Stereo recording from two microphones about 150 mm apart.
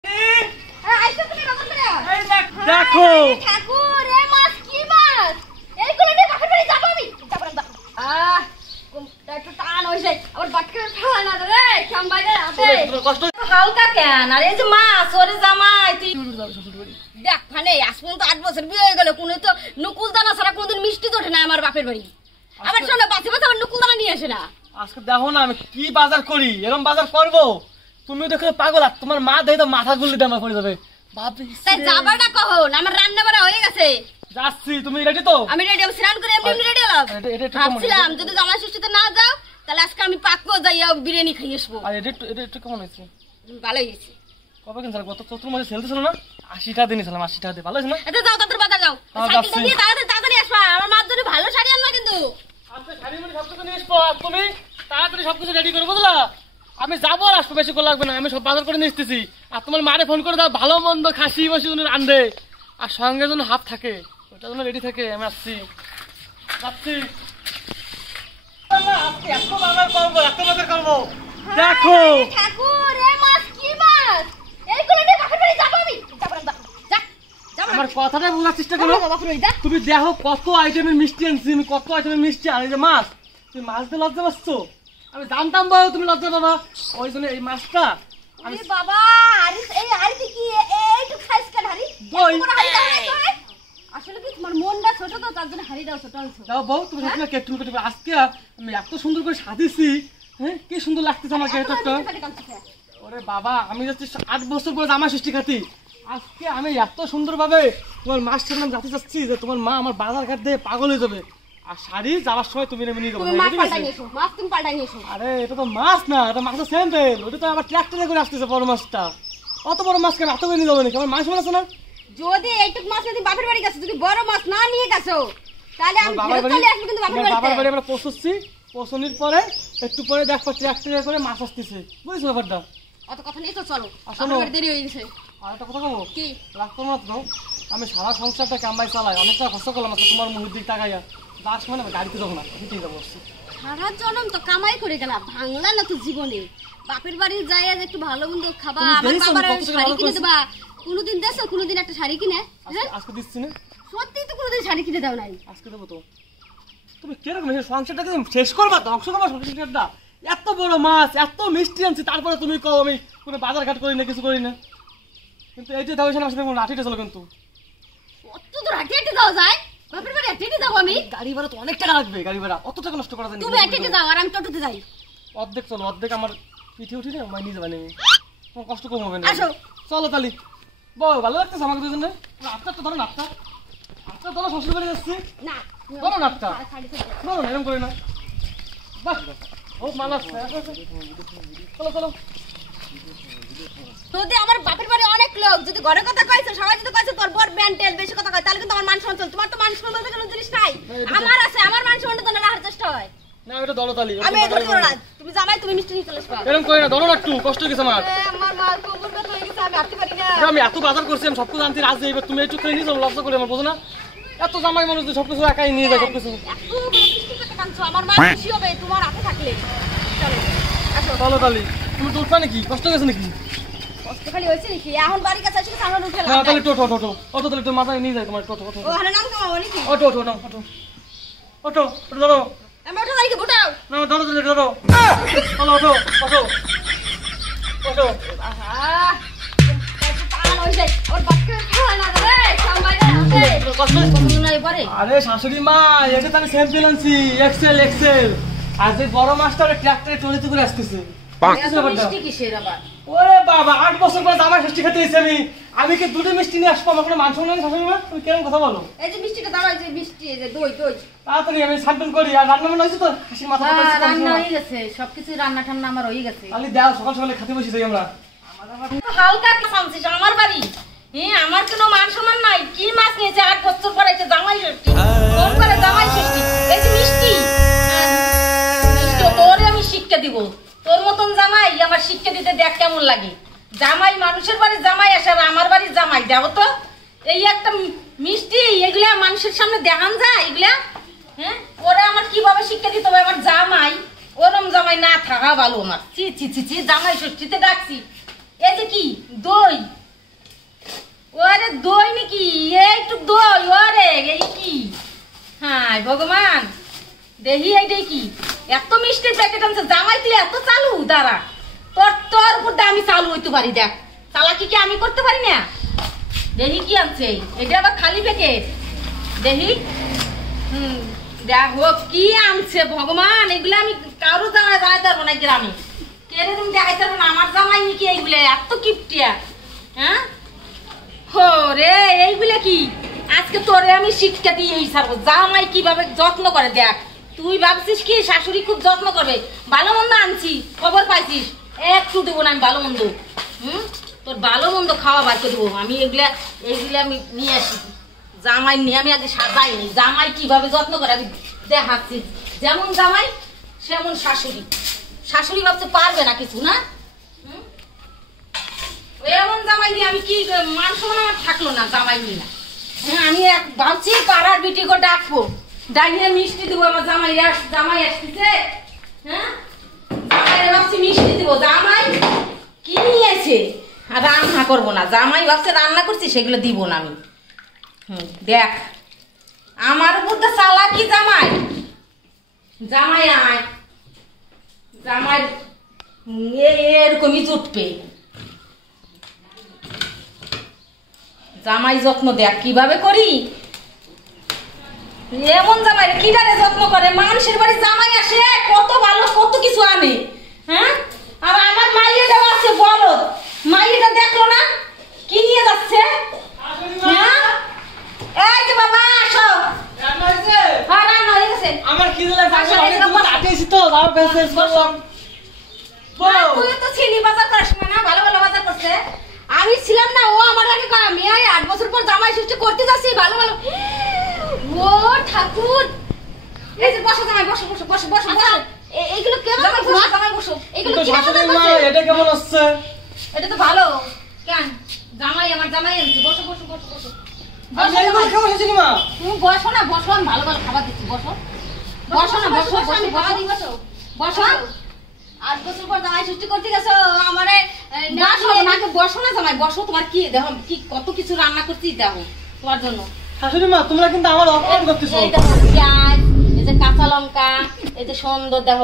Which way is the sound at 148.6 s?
20° right (ahead or behind).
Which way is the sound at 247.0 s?
35° right (ahead or behind).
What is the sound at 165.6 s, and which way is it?
Speech, 15° right (ahead or behind).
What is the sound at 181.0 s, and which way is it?
Speech, 15° right (ahead or behind).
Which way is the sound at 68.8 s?
10° right (ahead or behind).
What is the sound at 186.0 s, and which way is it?
Speech, 5° right (ahead or behind).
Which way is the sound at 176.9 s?
15° right (ahead or behind).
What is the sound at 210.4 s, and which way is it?
Speech, centre (ahead or behind).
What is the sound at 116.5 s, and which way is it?
Speech, 20° right (ahead or behind).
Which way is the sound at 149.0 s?
40° right (ahead or behind).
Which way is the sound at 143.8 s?
20° right (ahead or behind).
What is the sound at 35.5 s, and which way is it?
A woman's voice, centre (ahead or behind).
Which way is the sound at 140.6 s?
45° right (ahead or behind).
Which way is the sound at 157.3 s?
15° right (ahead or behind).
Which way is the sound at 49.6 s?
Centre (ahead or behind).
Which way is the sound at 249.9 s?
50° right (ahead or behind).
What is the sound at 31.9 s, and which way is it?
A woman's voice, centre (ahead or behind).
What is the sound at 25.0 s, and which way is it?
Speech, 20° right (ahead or behind).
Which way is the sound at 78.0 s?
10° left (ahead or behind).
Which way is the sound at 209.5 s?
20° right (ahead or behind).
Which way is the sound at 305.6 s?
Centre (ahead or behind).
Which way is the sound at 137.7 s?
35° right (ahead or behind).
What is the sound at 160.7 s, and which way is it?
Speech, 15° right (ahead or behind).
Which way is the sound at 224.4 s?
10° right (ahead or behind).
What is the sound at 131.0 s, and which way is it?
Speech, 35° right (ahead or behind).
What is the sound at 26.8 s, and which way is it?
Speech, 20° right (ahead or behind).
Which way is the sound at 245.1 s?
30° right (ahead or behind).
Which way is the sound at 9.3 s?
10° right (ahead or behind).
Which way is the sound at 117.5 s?
30° right (ahead or behind).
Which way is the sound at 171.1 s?
10° right (ahead or behind).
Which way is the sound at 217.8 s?
5° right (ahead or behind).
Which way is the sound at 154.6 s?
Centre (ahead or behind).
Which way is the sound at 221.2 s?
10° left (ahead or behind).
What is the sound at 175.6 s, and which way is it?
Speech, 5° right (ahead or behind).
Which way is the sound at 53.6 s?
10° right (ahead or behind).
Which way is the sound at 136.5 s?
20° right (ahead or behind).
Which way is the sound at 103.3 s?
5° left (ahead or behind).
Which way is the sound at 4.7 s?
25° right (ahead or behind).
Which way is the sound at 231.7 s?
10° right (ahead or behind).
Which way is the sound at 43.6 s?
Centre (ahead or behind).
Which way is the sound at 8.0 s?
Centre (ahead or behind).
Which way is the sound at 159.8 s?
15° right (ahead or behind).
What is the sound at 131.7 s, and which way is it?
Speech, 20° right (ahead or behind).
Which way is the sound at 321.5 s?
5° right (ahead or behind).